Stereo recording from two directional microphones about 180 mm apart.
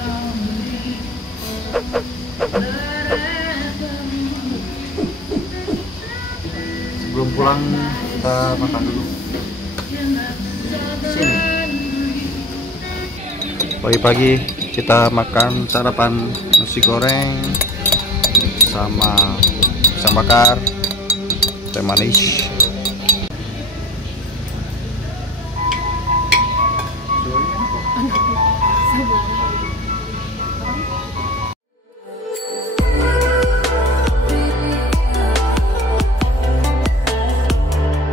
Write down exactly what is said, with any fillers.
Sebelum pulang kita makan dulu. Sini. Pagi-pagi kita makan sarapan nasi goreng sama pisang bakar, teh manis.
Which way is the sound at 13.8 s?
15° left (ahead or behind).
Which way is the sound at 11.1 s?
55° left (ahead or behind).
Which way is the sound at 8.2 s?
15° left (ahead or behind).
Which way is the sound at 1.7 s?
Centre (ahead or behind).